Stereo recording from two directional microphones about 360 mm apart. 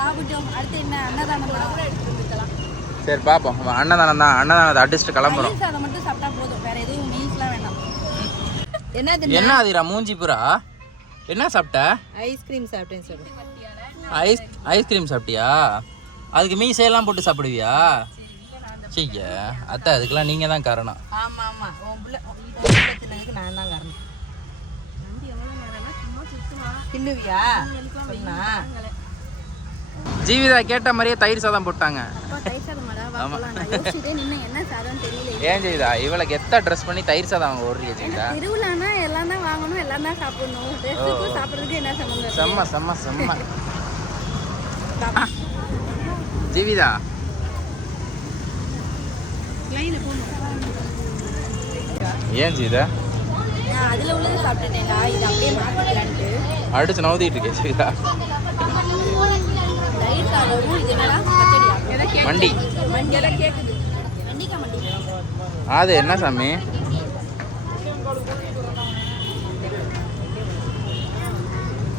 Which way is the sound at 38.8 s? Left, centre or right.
Centre.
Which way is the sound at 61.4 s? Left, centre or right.
Centre.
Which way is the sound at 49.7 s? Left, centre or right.
Centre.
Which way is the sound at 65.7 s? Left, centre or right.
Centre.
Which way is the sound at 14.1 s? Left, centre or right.
Centre.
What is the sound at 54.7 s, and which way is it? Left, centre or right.
A woman's voice, centre.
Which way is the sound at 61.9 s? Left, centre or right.
Left.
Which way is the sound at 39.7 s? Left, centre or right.
Left.